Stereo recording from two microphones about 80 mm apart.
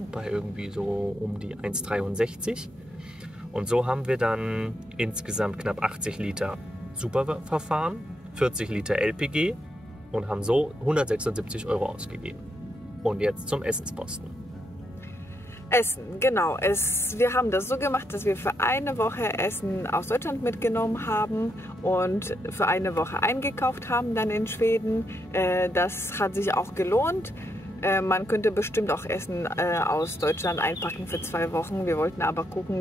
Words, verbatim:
bei irgendwie so um die eins Komma dreiundsechzig. Und so haben wir dann insgesamt knapp achtzig Liter Superverfahren, vierzig Liter L P G und haben so hundertsechsundsiebzig Euro ausgegeben. Und jetzt zum Essensposten. Essen, genau. Es, wir haben das so gemacht, dass wir für eine Woche Essen aus Deutschland mitgenommen haben und für eine Woche eingekauft haben dann in Schweden. Äh, das hat sich auch gelohnt. Äh, man könnte bestimmt auch Essen äh, aus Deutschland einpacken für zwei Wochen. Wir wollten aber gucken,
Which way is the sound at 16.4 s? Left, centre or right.
Left.